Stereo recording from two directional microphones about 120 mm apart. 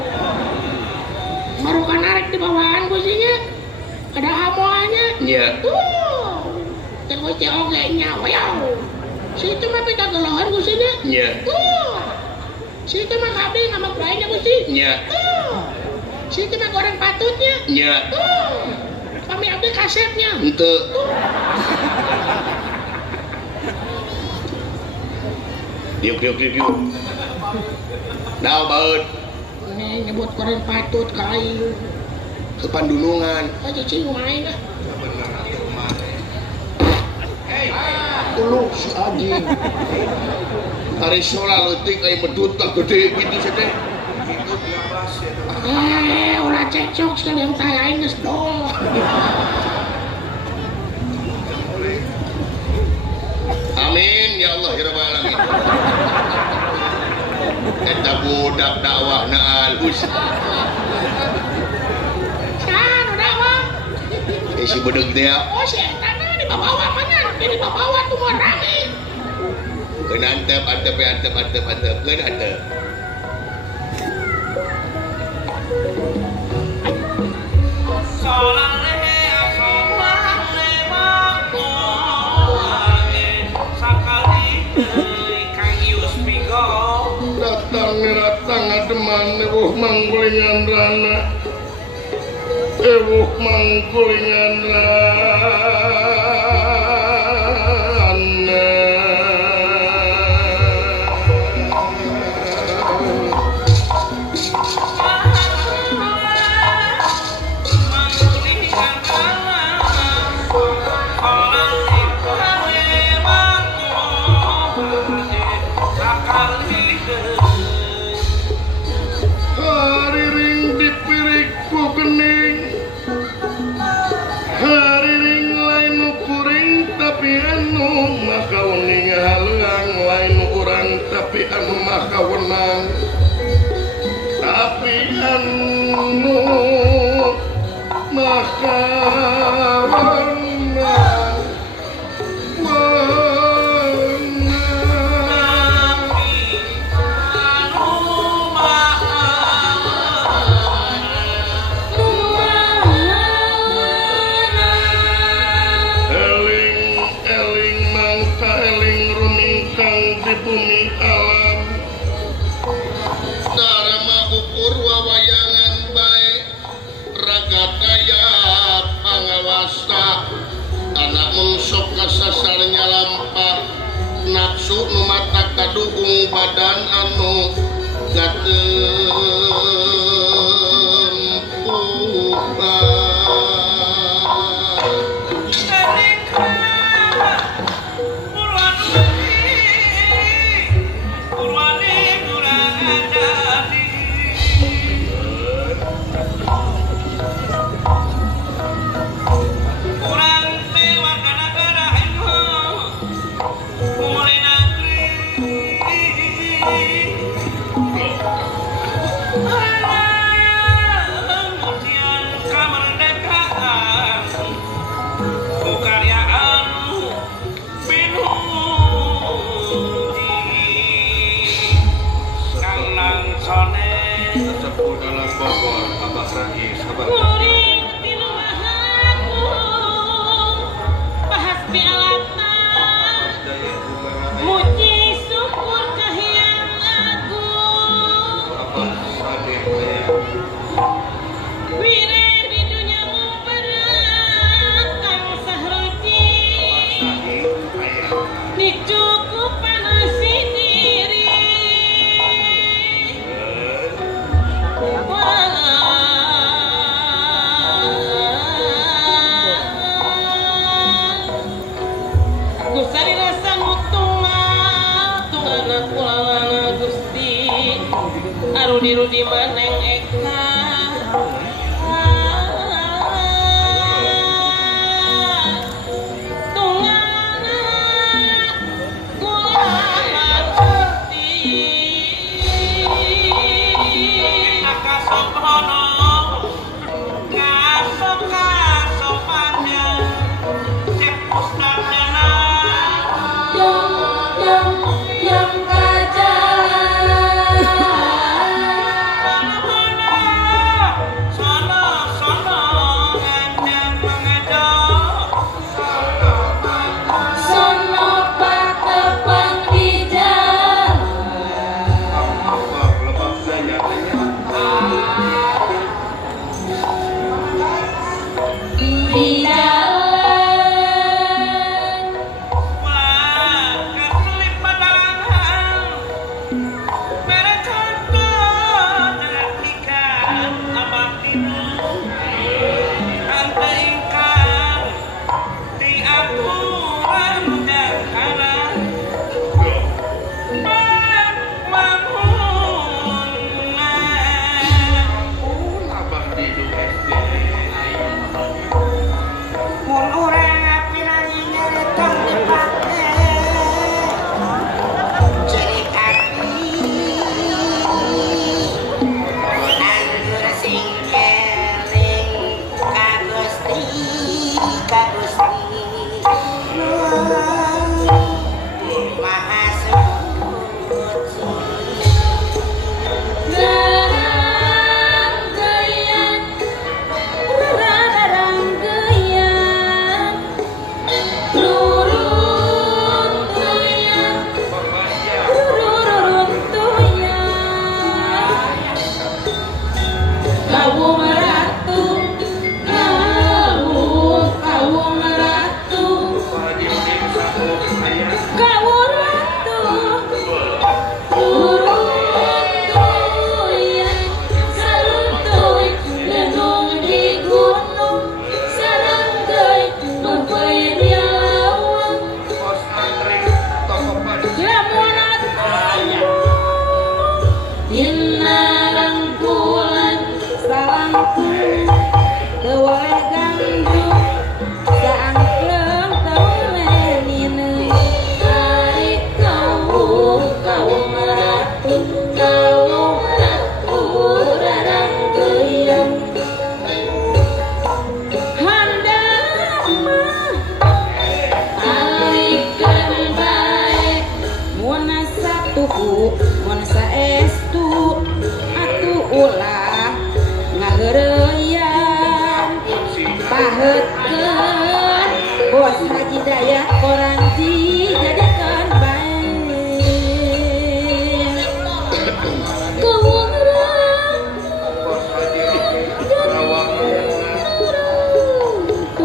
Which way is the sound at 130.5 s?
40° right (ahead or behind).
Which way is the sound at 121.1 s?
40° right (ahead or behind).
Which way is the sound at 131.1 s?
40° right (ahead or behind).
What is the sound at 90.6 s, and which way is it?
Speech, 45° right (ahead or behind).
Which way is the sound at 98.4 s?
40° right (ahead or behind).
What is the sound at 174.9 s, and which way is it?
Music, 45° right (ahead or behind).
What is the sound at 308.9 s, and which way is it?
Music, 45° right (ahead or behind).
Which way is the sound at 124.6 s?
40° right (ahead or behind).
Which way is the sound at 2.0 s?
40° right (ahead or behind).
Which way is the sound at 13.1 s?
40° right (ahead or behind).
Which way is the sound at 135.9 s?
40° right (ahead or behind).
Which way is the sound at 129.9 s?
40° right (ahead or behind).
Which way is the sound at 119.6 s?
40° right (ahead or behind).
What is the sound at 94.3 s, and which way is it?
Music, 45° right (ahead or behind).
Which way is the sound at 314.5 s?
45° right (ahead or behind).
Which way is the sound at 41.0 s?
45° right (ahead or behind).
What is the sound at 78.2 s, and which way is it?
Music, 35° right (ahead or behind).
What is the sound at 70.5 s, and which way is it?
Speech, 45° right (ahead or behind).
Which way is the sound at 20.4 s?
45° right (ahead or behind).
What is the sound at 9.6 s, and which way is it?
A woman's voice, 45° right (ahead or behind).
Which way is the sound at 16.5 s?
40° right (ahead or behind).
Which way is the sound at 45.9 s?
40° right (ahead or behind).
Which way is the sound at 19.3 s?
40° right (ahead or behind).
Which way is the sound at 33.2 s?
35° right (ahead or behind).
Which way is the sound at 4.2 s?
40° right (ahead or behind).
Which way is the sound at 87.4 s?
45° right (ahead or behind).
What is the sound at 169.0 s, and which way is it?
Music, 45° right (ahead or behind).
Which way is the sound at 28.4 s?
40° right (ahead or behind).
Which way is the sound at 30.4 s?
45° right (ahead or behind).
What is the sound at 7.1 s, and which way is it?
A woman's voice, 45° right (ahead or behind).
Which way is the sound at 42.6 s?
45° right (ahead or behind).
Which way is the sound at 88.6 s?
45° right (ahead or behind).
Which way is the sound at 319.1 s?
45° right (ahead or behind).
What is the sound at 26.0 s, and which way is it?
A woman's voice, 35° right (ahead or behind).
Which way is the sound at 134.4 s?
40° right (ahead or behind).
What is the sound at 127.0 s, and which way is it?
Music, 40° right (ahead or behind).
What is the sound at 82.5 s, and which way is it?
Music, 40° right (ahead or behind).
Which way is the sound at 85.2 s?
40° right (ahead or behind).